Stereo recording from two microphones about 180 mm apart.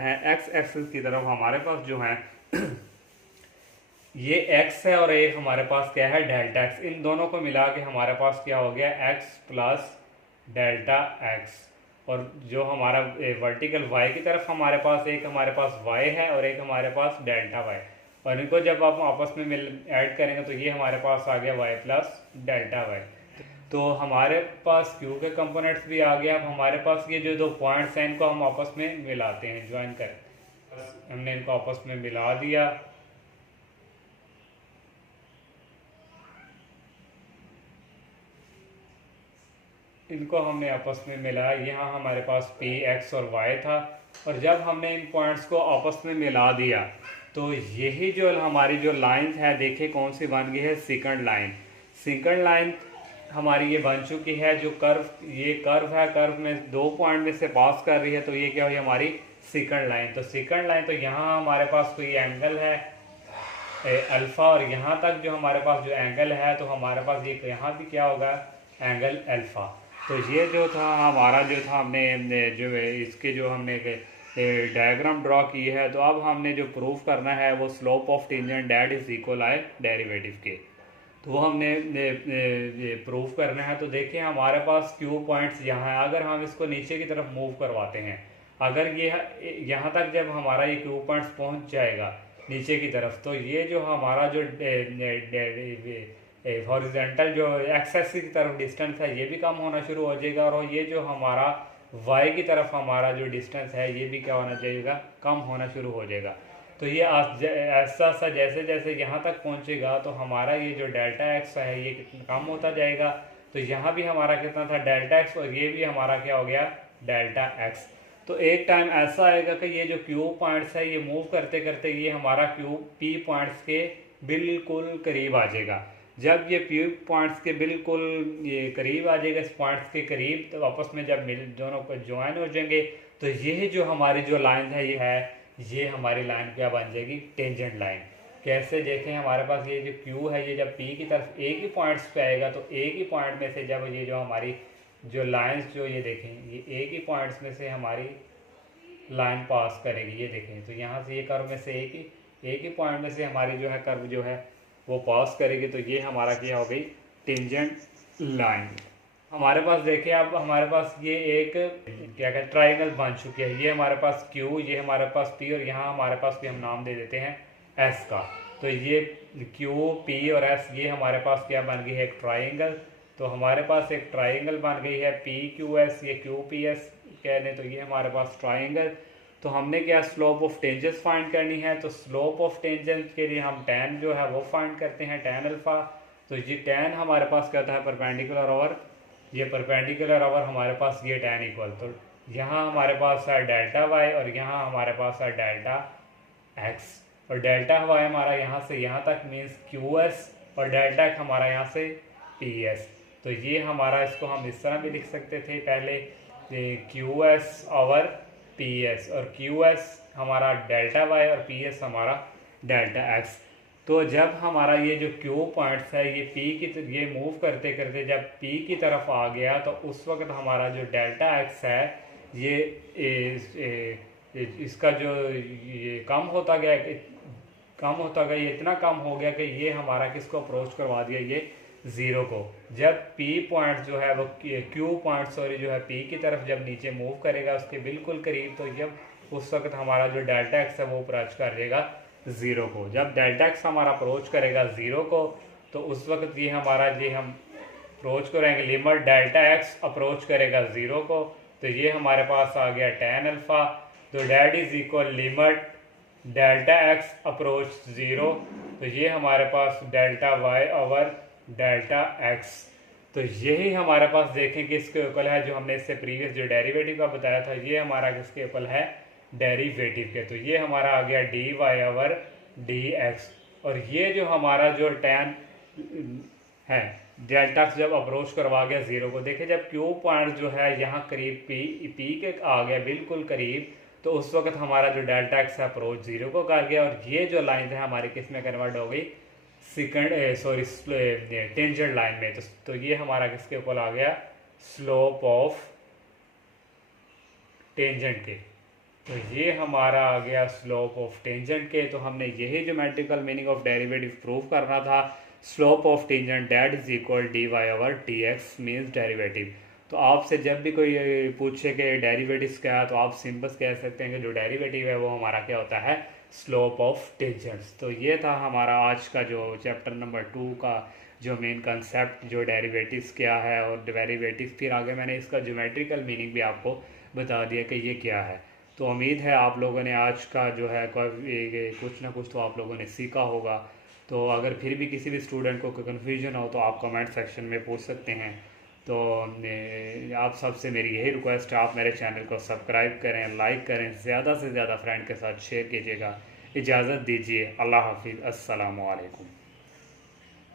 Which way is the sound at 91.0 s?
50° right (ahead or behind).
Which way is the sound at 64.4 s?
40° right (ahead or behind).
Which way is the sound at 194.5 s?
45° right (ahead or behind).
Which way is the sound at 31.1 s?
45° right (ahead or behind).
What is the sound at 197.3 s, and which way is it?
Speech, 45° right (ahead or behind).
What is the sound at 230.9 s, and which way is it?
Speech, 55° right (ahead or behind).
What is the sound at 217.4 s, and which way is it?
Speech, 50° right (ahead or behind).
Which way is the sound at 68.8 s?
40° right (ahead or behind).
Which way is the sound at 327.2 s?
60° right (ahead or behind).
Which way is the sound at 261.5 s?
35° right (ahead or behind).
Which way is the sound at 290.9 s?
50° right (ahead or behind).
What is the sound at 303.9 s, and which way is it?
Speech, 60° right (ahead or behind).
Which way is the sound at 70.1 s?
55° right (ahead or behind).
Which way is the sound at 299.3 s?
35° right (ahead or behind).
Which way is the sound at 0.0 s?
60° right (ahead or behind).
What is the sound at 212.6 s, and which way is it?
Speech, 55° right (ahead or behind).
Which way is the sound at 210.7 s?
45° right (ahead or behind).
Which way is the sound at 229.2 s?
45° right (ahead or behind).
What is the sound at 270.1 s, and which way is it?
A man's voice, 35° right (ahead or behind).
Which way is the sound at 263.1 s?
50° right (ahead or behind).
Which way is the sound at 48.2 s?
55° right (ahead or behind).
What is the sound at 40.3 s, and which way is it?
A man's voice, 45° right (ahead or behind).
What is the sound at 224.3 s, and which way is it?
Speech, 45° right (ahead or behind).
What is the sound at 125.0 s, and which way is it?
A man's voice, 55° right (ahead or behind).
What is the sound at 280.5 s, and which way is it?
A man's voice, 50° right (ahead or behind).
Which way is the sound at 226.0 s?
45° right (ahead or behind).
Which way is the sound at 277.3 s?
55° right (ahead or behind).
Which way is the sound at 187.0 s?
50° right (ahead or behind).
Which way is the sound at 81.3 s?
55° right (ahead or behind).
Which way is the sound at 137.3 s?
45° right (ahead or behind).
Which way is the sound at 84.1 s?
50° right (ahead or behind).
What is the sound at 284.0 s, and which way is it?
A man's voice, 45° right (ahead or behind).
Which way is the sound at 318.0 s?
55° right (ahead or behind).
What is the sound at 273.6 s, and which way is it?
A man's voice, 35° right (ahead or behind).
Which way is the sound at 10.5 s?
45° right (ahead or behind).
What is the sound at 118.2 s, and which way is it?
A man's voice, 55° right (ahead or behind).